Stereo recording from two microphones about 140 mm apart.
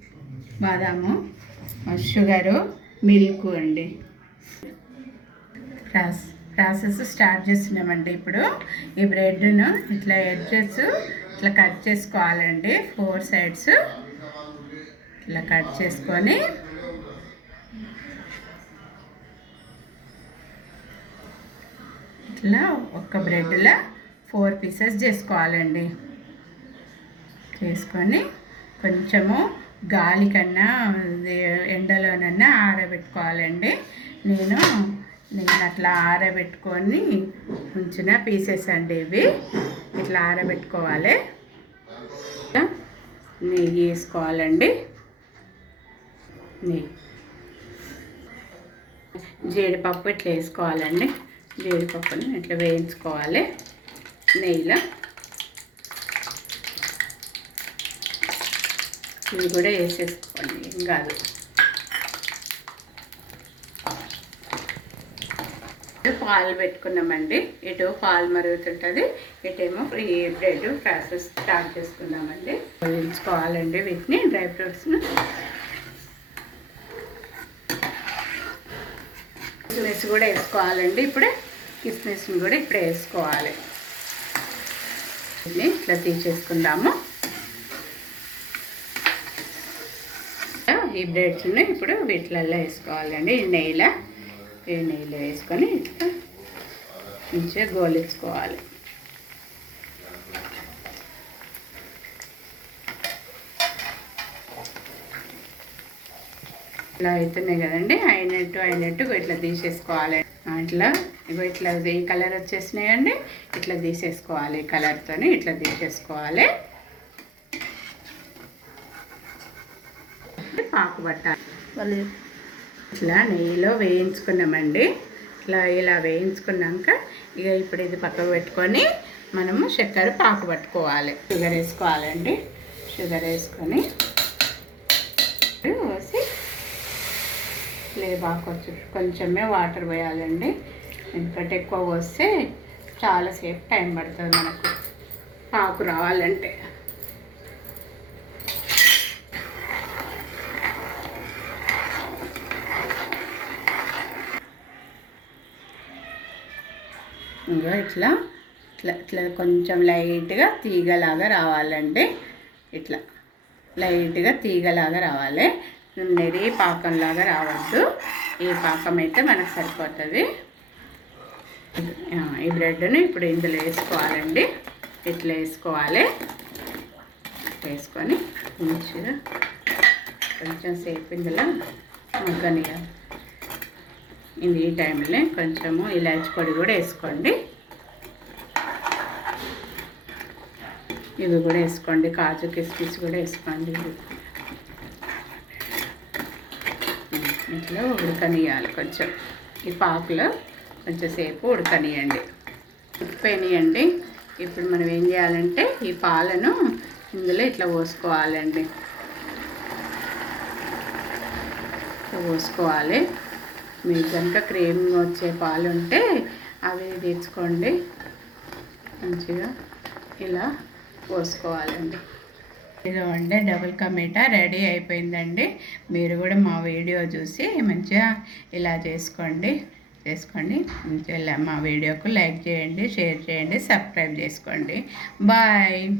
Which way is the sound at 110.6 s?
45° left (ahead or behind).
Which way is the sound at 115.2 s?
45° left (ahead or behind).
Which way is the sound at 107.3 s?
35° left (ahead or behind).